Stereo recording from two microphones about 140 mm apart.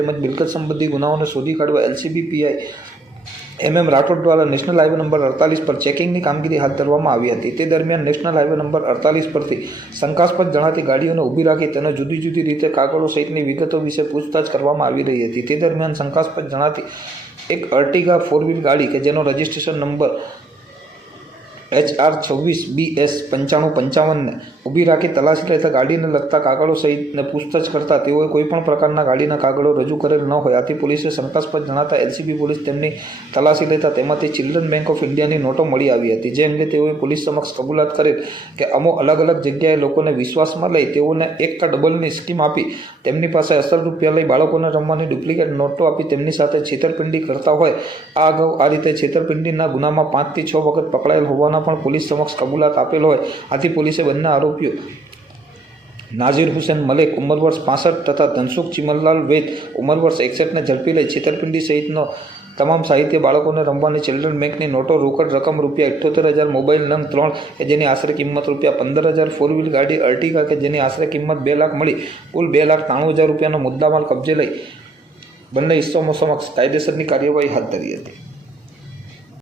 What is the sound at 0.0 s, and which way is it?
Speech, 25° right (ahead or behind).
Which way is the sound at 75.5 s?
40° right (ahead or behind).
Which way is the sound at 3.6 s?
25° right (ahead or behind).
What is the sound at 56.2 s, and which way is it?
A man's voice, 35° right (ahead or behind).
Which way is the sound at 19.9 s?
30° right (ahead or behind).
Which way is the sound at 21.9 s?
35° right (ahead or behind).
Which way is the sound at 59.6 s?
35° right (ahead or behind).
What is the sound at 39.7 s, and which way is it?
A man's voice, 35° right (ahead or behind).